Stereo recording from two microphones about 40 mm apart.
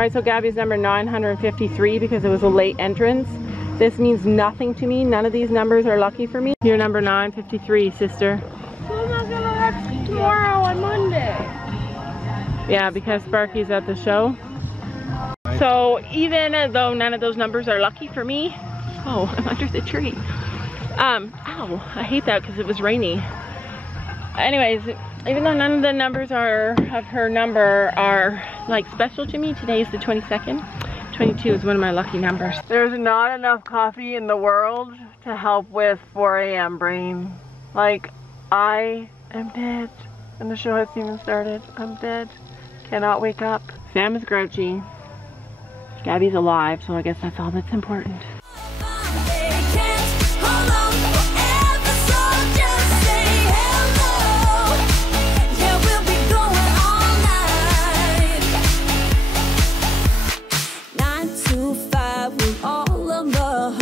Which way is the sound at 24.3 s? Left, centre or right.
Left.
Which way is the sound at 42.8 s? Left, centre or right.
Left.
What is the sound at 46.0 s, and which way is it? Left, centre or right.
Speech, left.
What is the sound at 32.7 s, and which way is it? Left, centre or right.
A woman's voice, left.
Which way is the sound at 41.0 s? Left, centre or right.
Left.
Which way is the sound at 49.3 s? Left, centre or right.
Centre.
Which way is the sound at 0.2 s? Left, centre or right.
Left.